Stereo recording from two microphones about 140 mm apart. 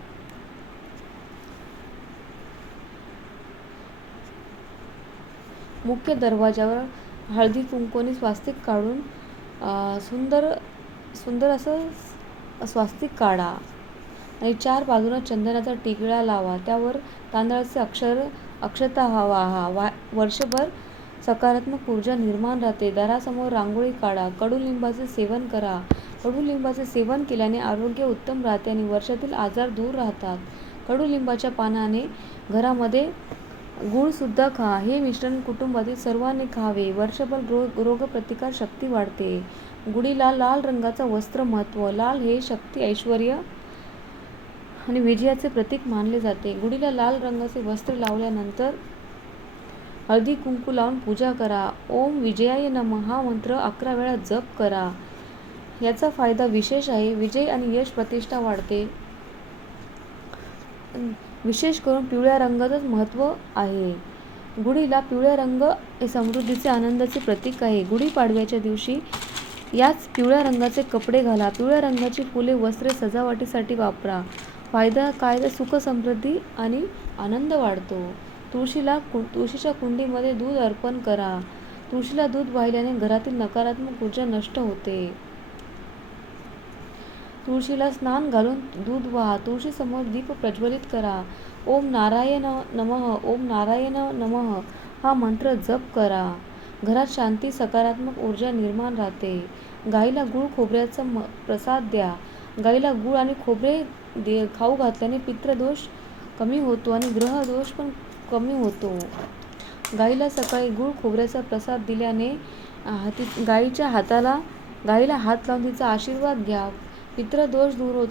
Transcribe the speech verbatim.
मुख्य दरवाजावर हळदी कुंकूने स्वास्तिक काढून सुंदर सुंदर असं स्वास्तिक काढा आणि चार बाजूला चंदनाचा टिकळा लावा. त्यावर तांदळाचे अक्षर अक्षता वाहा. वा वर्षभर सकारात्मक ऊर्जा निर्माण राहते. दारासमोर रांगोळी काढा. कडुलिंबाचे सेवन करा. कडुलिंबाचे सेवन केल्याने आरोग्य उत्तम राहते आणि वर्षातील आजार दूर राहतात. कडुलिंबाच्या पानाने घरामध्ये गूळसुद्धा खा. हे मिश्रण कुटुंबातील सर्वांनी खावे. वर्षभर रोग रोगप्रतिकार शक्ती वाढते. गुढीला लाल रंगाचा वस्त्र महत्त्व. लाल हे शक्ती, ऐश्वर्य आणि विजयाचे प्रतीक मानले जाते. गुढीला लाल रंगाचे वस्त्र लावल्यानंतर हळदी कुंकू लावून पूजा करा. ओम विजयाय नमः हा मंत्र अकरा वेळा जप करा. याचा फायदा विशेष आहे. विजय आणि यश प्रतिष्ठा वाढते. विशेष करून पिवळ्या रंगाचंच महत्त्व आहे. गुढीला पिवळा रंग हे समृद्धीचे, आनंदाचे प्रतीक आहे. गुढीपाडव्याच्या दिवशी याच पिवळ्या रंगाचे कपडे घाला. पिवळ्या रंगाची फुले, वस्त्रे सजावटीसाठी वापरा. फायदा काय तर सुख, समृद्धी आणि आनंद वाढतो. तुळशीला तुळशीच्या कुंडीमध्ये दूध अर्पण करा. तुळशीला दूध वाहिल्याने घरातील नकारात्मक ऊर्जा नष्ट होते. तुळशीला स्नान घालून दूध वाहा. तुळशीसमोर दीप प्रज्वलित करा. ओम नारायण नमः ओम नारायण नमः हा मंत्र जप करा. घरात शांती, सकारात्मक ऊर्जा निर्माण राहते. गाईला गूळ खोबऱ्याचा म प्रसाद द्या. गाईला गूळ आणि खोबरे दे खाऊ घातल्याने पितृदोष कमी होतो आणि ग्रहदोष पण कमी होतो. गाईला सकाळी गूळ खोबऱ्याचा प्रसाद दिल्याने हाती गाईच्या हाताला गाईला हात लावून तिचा आशीर्वाद घ्या. पितृदोष दूर होतो.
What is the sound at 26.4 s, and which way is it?
A woman's voice, 20° right (ahead or behind).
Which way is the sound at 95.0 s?
15° right (ahead or behind).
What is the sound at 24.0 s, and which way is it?
A woman's voice, 30° right (ahead or behind).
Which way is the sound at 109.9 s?
25° right (ahead or behind).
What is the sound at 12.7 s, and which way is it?
A woman's voice, 20° right (ahead or behind).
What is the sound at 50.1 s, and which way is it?
A woman's voice, 25° right (ahead or behind).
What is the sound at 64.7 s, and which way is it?
A woman's voice, 25° right (ahead or behind).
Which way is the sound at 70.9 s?
10° right (ahead or behind).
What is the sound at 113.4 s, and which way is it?
A woman's voice, 15° right (ahead or behind).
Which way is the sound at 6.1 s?
25° right (ahead or behind).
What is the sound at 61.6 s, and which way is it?
A woman's voice, 15° right (ahead or behind).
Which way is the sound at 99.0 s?
35° right (ahead or behind).